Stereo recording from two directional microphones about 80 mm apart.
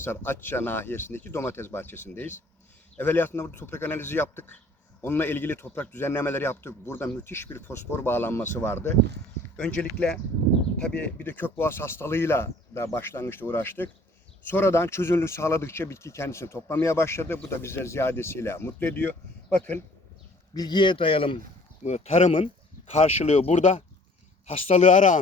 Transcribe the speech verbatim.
Atça nahiyesindeki domates bahçesindeyiz. Evveliyatında burada toprak analizi yaptık. Onunla ilgili toprak düzenlemeleri yaptık. Burada müthiş bir fosfor bağlanması vardı. Öncelikle tabii bir de kökboğaz hastalığıyla da başlangıçta uğraştık. Sonradan çözünürlük sağladıkça bitki kendisini toplamaya başladı. Bu da bizleri ziyadesiyle mutlu ediyor. Bakın, bilgiye dayalı tarımın karşılığı burada. Hastalığa rağmen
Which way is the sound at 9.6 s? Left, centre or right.
Centre.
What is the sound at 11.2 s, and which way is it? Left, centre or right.
Speech, left.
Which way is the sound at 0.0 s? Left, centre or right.
Left.